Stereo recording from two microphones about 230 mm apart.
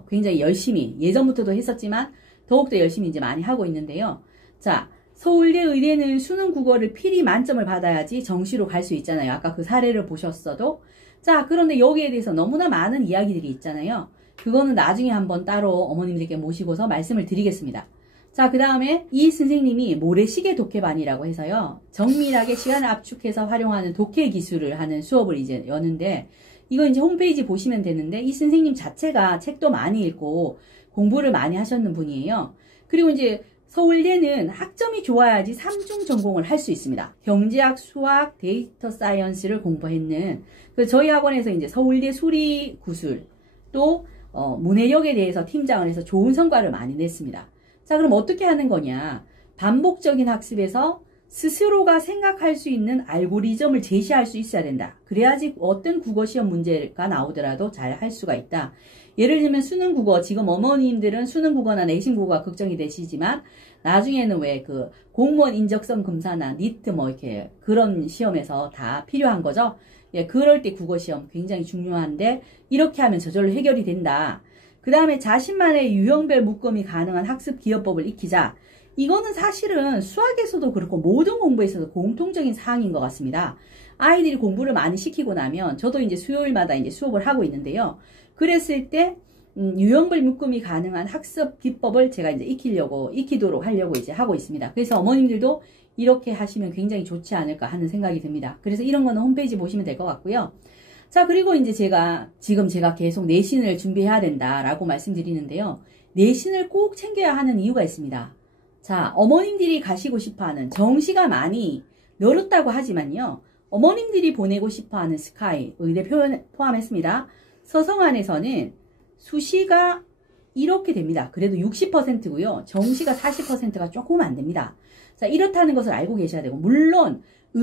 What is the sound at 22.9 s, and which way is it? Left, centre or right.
A woman's voice, right.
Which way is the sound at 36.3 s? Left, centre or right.
Right.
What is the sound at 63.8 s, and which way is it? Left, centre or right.
Speech, right.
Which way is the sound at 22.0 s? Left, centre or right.
Centre.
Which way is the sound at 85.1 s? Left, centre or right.
Right.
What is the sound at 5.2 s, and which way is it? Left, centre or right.
Speech, right.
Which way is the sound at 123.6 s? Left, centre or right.
Right.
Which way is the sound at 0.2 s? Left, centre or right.
Right.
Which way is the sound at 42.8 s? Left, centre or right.
Right.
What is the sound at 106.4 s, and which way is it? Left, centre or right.
A woman's voice, right.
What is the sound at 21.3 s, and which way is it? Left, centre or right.
A woman's voice, right.